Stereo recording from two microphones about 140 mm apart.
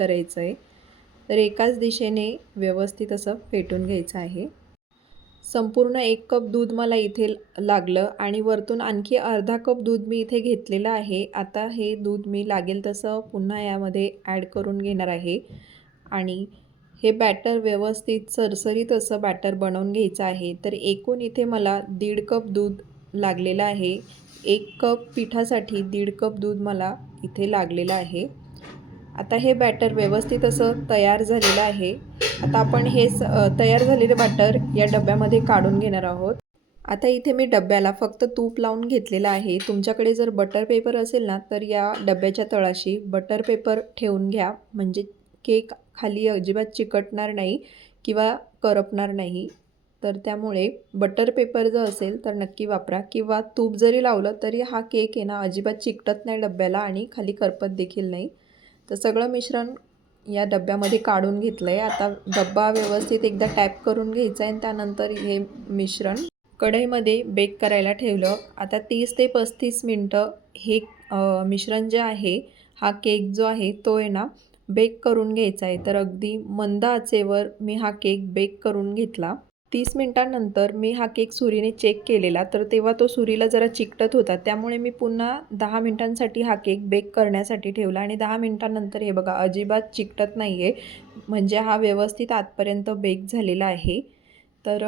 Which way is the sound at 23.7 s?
45° right (ahead or behind).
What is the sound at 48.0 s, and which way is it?
A woman's voice, 45° right (ahead or behind).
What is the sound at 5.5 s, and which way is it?
A woman's voice, 45° right (ahead or behind).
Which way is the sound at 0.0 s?
45° right (ahead or behind).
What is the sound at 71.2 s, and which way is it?
A woman's voice, 40° right (ahead or behind).